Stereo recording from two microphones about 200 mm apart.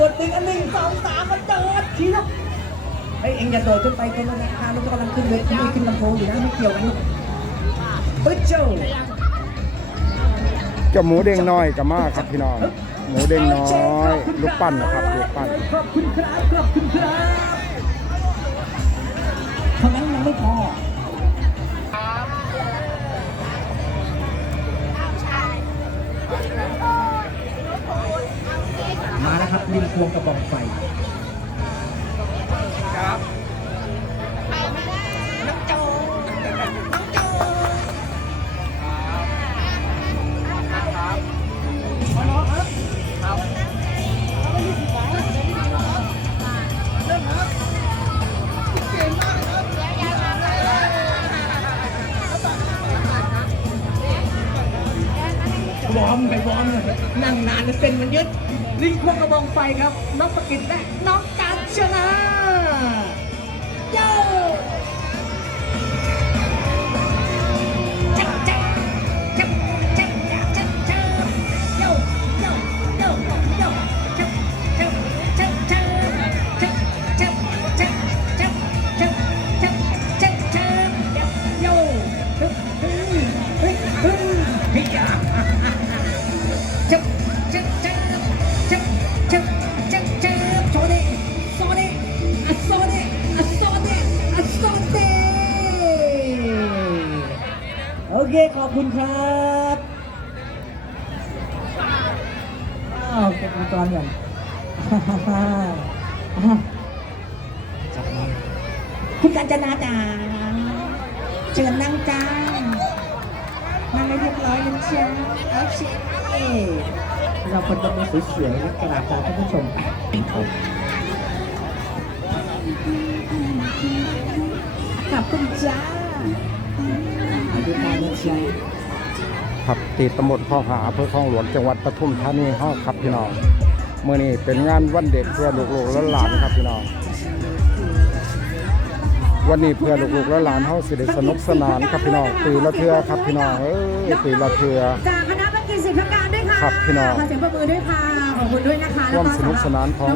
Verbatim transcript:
กดหนึ่งอันหนึ่งสองสามมันจอดชี้แล้วไอ้เอ็งอย่าโดดขึ้นไปตัวนั้นนะรถกำลังขึ้นเลยที่ขึ้นลำโพงอยู่นะไม่เกี่ยวกันเฮ้ยเจ้าเจ้าหมูเด้งน้อยกับมากครับพี่น้องหมูเด้งน้อยลูกปั้นนะครับลูกปั้นขอบคุณครับขอบคุณครับเท่านั้นยังไม่พอมาแล้วครับลิงควงกระบอกไฟครับน้องโจน้องโจครับมาน้องครับเอาเอาไปยี่สิบบาทเริ่มครับเก่งมากครับเดี๋ยวยังมาเลยวอร์มไปวอร์มเลยนั่งนานเส้นมันยึดลิงควงกระบองไฟครับน้องประกิตและน้องการชนะโย่จับจับจับจับจับจับจับโย่โย่โย่โย่จับจับจับจับจับจับจับจับจับจับจับจับโย่เฮ้ยเฮ้ยเฮ้ยเฮ้ยจับจับจับจับจับจับจับจับโซเดโซเดอะโซเดอะโซเดอะโซเดโอเคขอบคุณครับอ้าวเก็บอุปกรณ์ก่อนจับมาคุณกัญจนาจ๋าเชิญนั่งจ้านั่งให้เรียบร้อยนะจ๊ะเอาสิเราคนต้องมาสวยๆและกราบลาท่านผู้ชมขอบคุณจ้าครับที่ตำบลข้อหาอำเภอคลองหลวงจังหวัดปทุมธานีห้องครับพี่น้องเมื่อนี้เป็นงานวันเด็กเพื่อลูกๆและหลานครับพี่น้องวันนี้เพื่อลูกๆและหลานเขาสิได้สนุกสนานครับพี่น้องปีละเทือครับพี่น้องเออปีละเทือจากคณะนักกิจศิลปการด้วยค่ะครับพี่น้องขอเสียงปรบมือด้วยค่ะขอบคุณด้วยนะคะความสนุกสนานของ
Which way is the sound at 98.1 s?
40° right (ahead or behind).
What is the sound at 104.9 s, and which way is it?
A man's voice, 30° right (ahead or behind).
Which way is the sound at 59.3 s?
60° left (ahead or behind).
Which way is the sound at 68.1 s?
30° right (ahead or behind).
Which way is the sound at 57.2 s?
55° left (ahead or behind).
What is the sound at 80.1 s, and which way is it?
Music, 60° right (ahead or behind).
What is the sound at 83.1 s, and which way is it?
Music, 60° right (ahead or behind).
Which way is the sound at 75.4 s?
60° right (ahead or behind).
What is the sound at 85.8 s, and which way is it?
Music, 55° right (ahead or behind).